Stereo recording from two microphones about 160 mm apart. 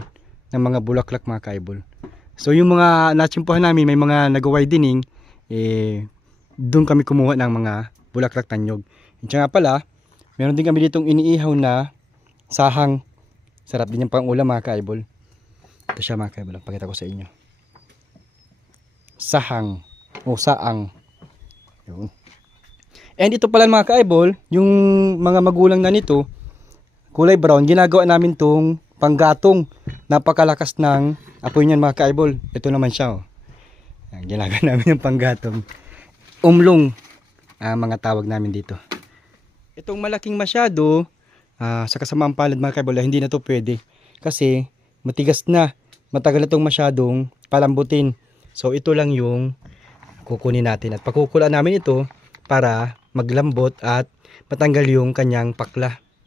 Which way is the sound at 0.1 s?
Centre (ahead or behind).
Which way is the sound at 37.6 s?
5° right (ahead or behind).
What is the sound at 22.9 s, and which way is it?
Speech, centre (ahead or behind).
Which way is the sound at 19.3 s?
10° right (ahead or behind).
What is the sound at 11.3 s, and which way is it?
A man's voice, 5° right (ahead or behind).